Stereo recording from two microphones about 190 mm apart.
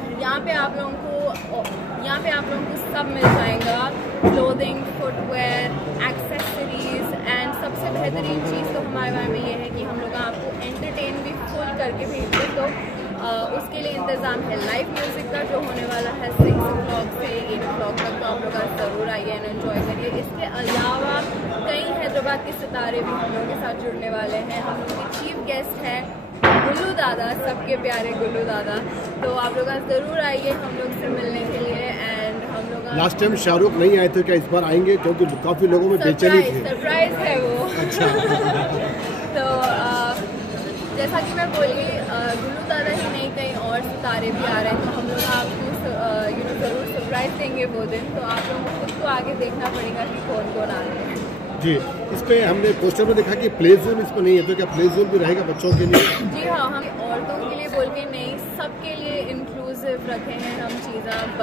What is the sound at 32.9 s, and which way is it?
Speech, 45° left (ahead or behind).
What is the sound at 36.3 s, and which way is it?
Speech, centre (ahead or behind).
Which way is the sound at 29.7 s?
5° left (ahead or behind).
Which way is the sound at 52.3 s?
40° left (ahead or behind).